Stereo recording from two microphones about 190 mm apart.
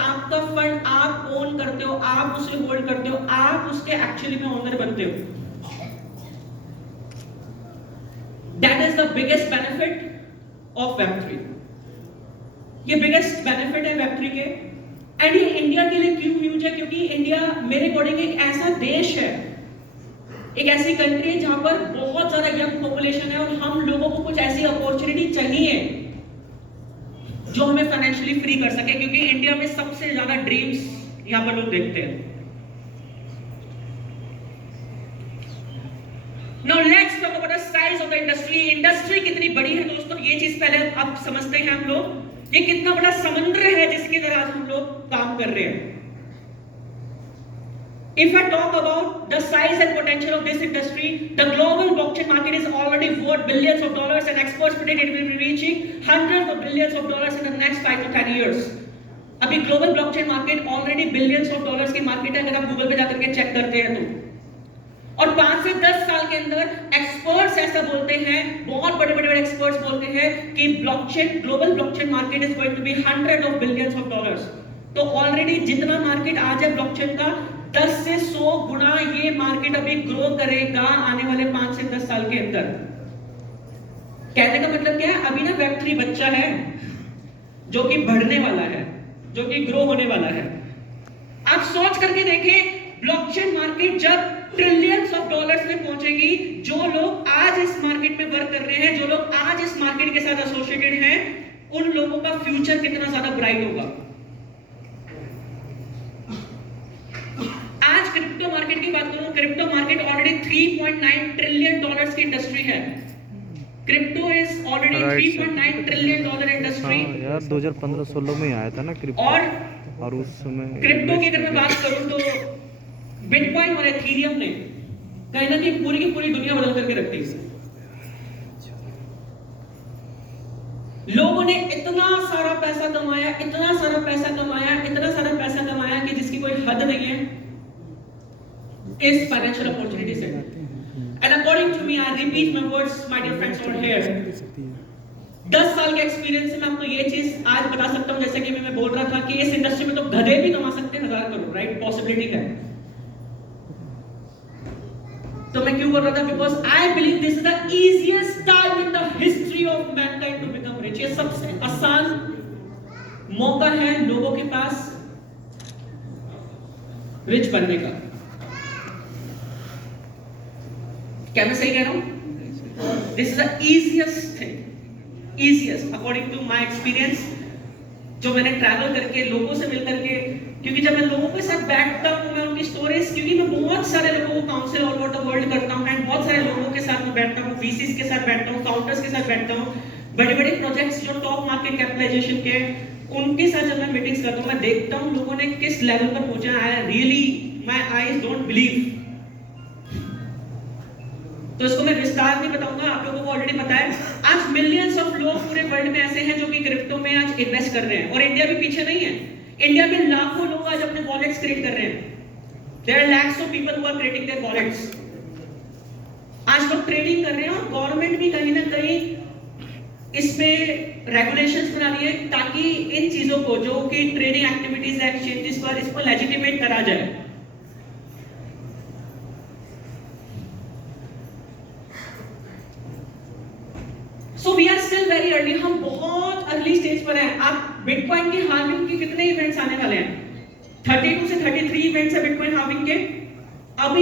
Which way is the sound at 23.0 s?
35° left (ahead or behind).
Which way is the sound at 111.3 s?
60° left (ahead or behind).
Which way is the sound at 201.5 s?
60° left (ahead or behind).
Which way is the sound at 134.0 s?
35° left (ahead or behind).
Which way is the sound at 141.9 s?
35° left (ahead or behind).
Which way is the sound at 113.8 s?
60° left (ahead or behind).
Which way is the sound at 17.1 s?
35° left (ahead or behind).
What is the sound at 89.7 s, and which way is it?
A man's voice, 35° left (ahead or behind).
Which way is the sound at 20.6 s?
35° left (ahead or behind).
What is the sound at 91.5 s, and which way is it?
A woman's voice, 60° left (ahead or behind).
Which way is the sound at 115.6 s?
60° left (ahead or behind).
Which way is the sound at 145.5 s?
35° left (ahead or behind).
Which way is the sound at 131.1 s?
35° left (ahead or behind).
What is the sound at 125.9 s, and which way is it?
Speech, 40° left (ahead or behind).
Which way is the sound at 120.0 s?
15° right (ahead or behind).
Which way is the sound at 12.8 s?
35° left (ahead or behind).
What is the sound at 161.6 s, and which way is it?
A woman's voice, 40° left (ahead or behind).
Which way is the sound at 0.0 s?
30° left (ahead or behind).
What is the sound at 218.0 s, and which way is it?
Speech, 55° left (ahead or behind).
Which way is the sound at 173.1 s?
60° left (ahead or behind).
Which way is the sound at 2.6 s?
35° left (ahead or behind).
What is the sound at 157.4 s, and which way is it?
A woman's voice, 40° left (ahead or behind).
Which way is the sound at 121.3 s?
55° left (ahead or behind).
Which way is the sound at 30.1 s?
55° left (ahead or behind).